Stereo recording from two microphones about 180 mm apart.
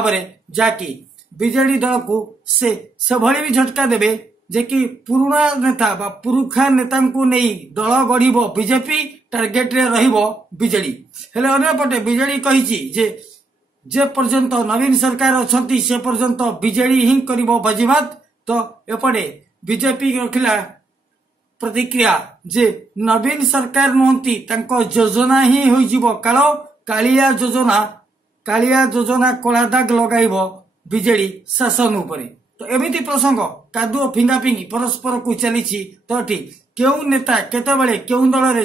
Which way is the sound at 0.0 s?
5° right (ahead or behind).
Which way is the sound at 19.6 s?
5° right (ahead or behind).